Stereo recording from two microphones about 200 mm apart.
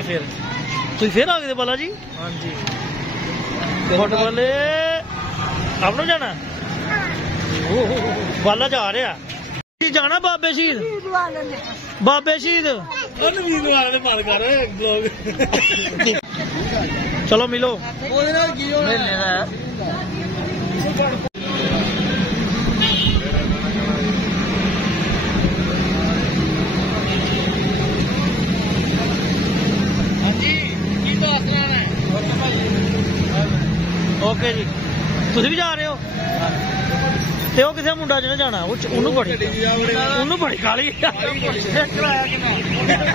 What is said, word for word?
फिर तुम फिर आ गए बाला जी? हाँ जी। फुटबॉल आपने जाना? बाला जा रहा जाना बाबे शहीद बाबे शहीद चलो मिलो। ओके जी तुम भी जा रहे हो? ते वो किसे मुंडा जिन्हें जाना उन्होंने बड़ी उन्होंने बड़ी काली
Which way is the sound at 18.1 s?
55° left (ahead or behind).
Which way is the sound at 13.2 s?
45° left (ahead or behind).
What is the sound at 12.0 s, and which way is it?
Speech, 20° left (ahead or behind).